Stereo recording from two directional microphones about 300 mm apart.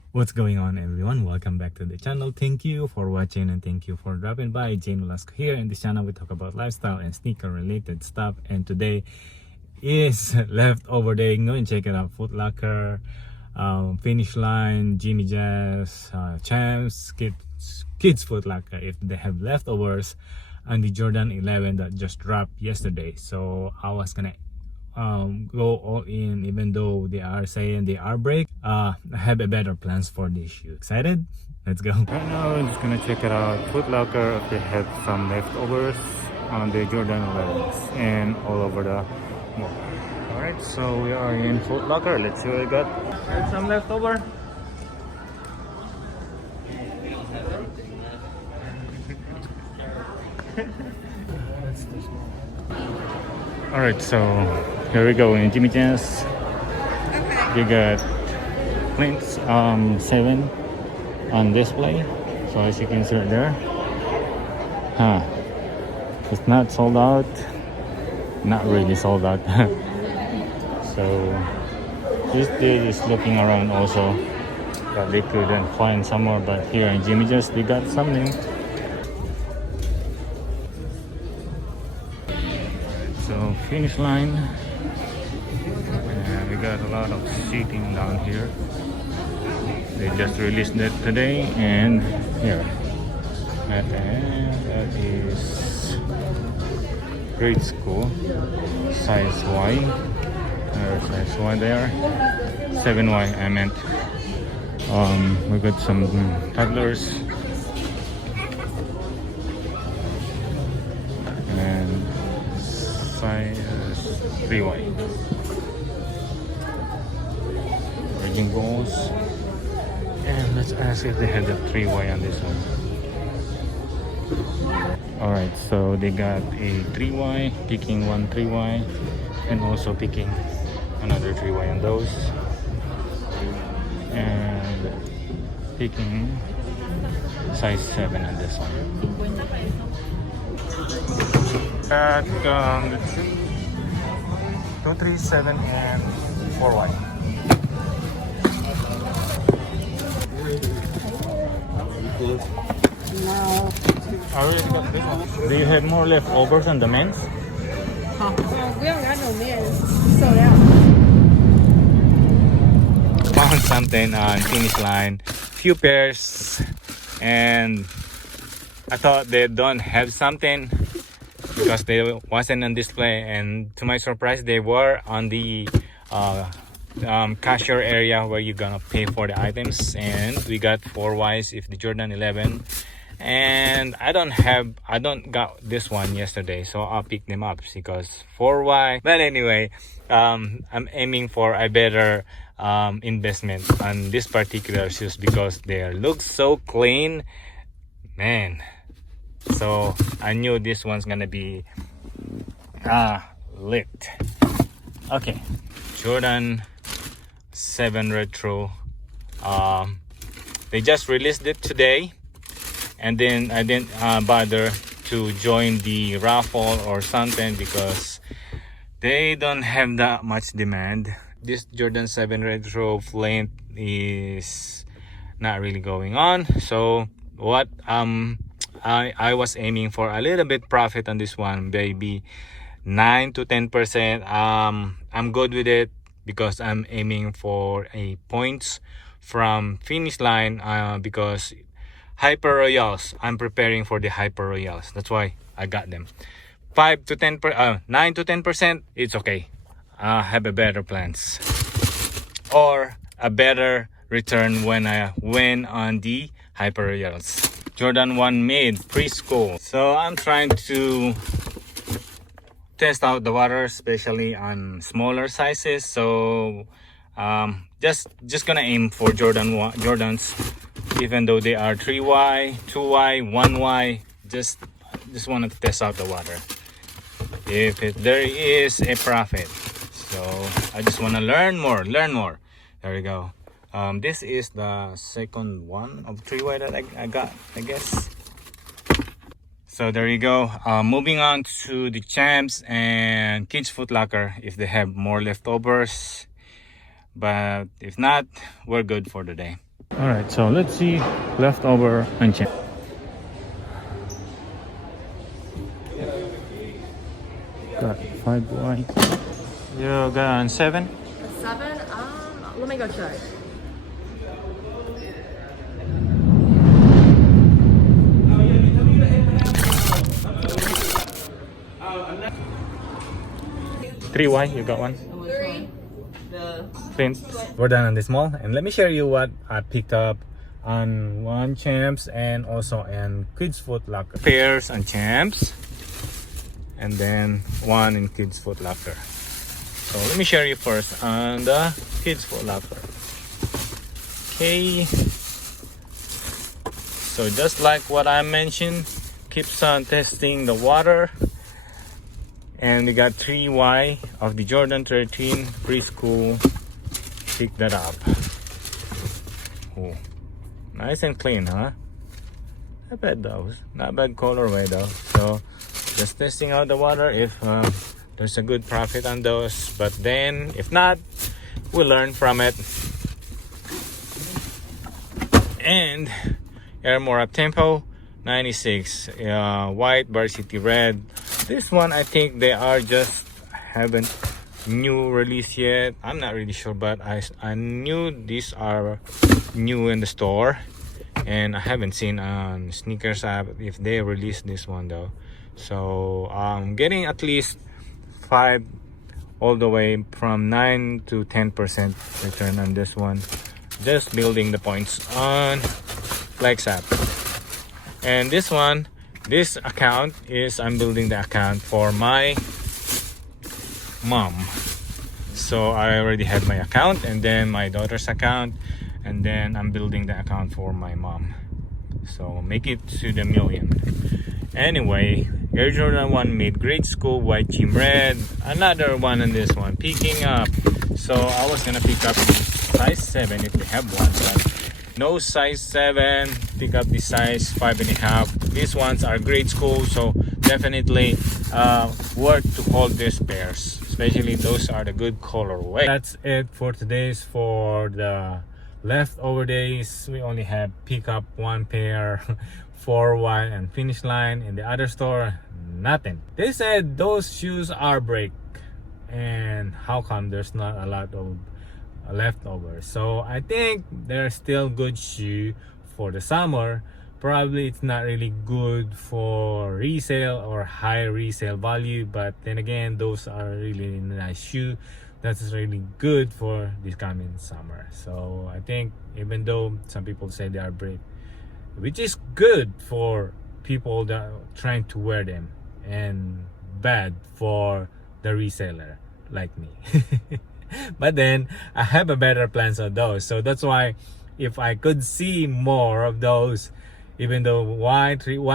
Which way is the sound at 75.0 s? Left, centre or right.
Centre.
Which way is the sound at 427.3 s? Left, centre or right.
Centre.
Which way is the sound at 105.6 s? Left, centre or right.
Centre.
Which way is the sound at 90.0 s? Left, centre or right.
Centre.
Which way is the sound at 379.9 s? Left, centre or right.
Centre.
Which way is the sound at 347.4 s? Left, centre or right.
Centre.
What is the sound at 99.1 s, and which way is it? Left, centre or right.
Speech, centre.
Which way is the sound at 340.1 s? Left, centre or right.
Centre.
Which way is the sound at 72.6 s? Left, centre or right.
Right.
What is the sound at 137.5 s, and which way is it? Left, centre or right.
Speech, centre.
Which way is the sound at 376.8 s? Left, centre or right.
Centre.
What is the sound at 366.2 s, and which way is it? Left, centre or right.
Speech, centre.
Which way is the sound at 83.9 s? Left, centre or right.
Centre.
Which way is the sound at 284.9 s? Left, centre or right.
Centre.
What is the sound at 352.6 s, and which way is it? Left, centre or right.
Speech, centre.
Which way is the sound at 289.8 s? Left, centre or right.
Centre.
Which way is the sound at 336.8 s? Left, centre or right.
Centre.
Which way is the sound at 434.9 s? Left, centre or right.
Centre.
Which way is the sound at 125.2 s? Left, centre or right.
Centre.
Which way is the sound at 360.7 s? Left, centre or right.
Centre.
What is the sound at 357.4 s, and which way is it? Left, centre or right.
Speech, centre.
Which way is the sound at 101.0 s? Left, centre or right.
Centre.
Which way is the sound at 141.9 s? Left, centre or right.
Centre.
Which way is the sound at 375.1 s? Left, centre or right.
Centre.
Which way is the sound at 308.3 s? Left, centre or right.
Centre.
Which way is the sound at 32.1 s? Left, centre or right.
Centre.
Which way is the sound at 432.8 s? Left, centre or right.
Centre.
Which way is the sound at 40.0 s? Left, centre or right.
Centre.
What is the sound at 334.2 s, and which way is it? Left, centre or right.
Speech, centre.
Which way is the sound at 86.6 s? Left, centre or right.
Centre.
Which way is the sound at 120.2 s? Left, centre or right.
Centre.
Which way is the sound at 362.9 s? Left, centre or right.
Centre.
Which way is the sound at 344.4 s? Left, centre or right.
Centre.